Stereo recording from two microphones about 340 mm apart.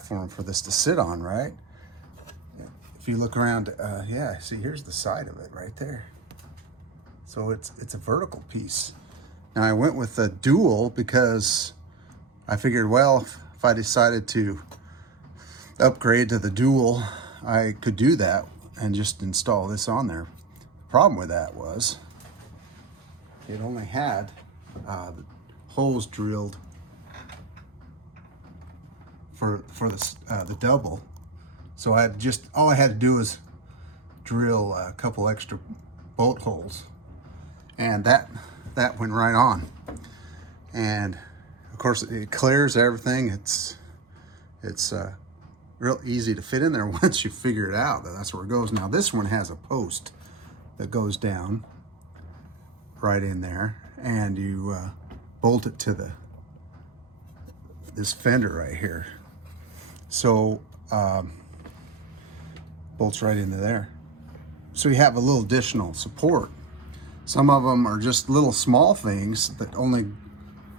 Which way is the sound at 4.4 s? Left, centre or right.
Centre.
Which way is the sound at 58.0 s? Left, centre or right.
Right.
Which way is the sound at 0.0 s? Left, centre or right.
Centre.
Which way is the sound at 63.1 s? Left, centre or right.
Centre.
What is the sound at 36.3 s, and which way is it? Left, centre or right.
Speech, centre.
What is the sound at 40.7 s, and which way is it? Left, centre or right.
Speech, centre.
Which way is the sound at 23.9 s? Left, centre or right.
Centre.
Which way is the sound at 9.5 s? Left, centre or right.
Centre.